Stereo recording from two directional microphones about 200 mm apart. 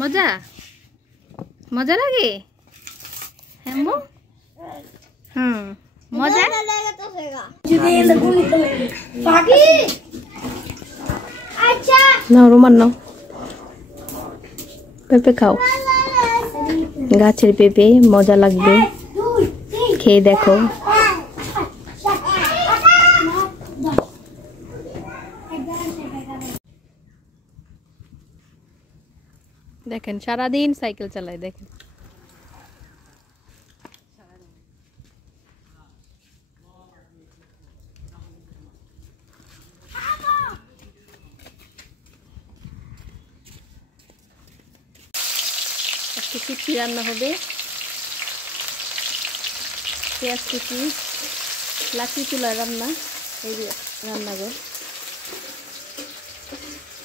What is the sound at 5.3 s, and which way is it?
Speech, 15° right (ahead or behind).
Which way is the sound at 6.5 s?
20° left (ahead or behind).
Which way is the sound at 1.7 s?
20° right (ahead or behind).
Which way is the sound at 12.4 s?
Centre (ahead or behind).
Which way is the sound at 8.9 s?
10° left (ahead or behind).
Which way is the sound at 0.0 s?
15° right (ahead or behind).